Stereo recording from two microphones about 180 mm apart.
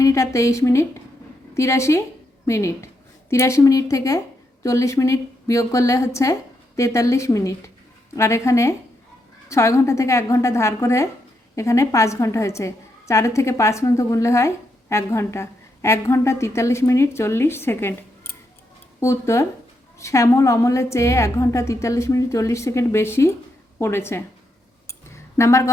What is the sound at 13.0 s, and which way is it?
Speech, 15° left (ahead or behind).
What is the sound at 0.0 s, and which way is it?
A woman's voice, 15° left (ahead or behind).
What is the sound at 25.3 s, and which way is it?
Speech, 15° left (ahead or behind).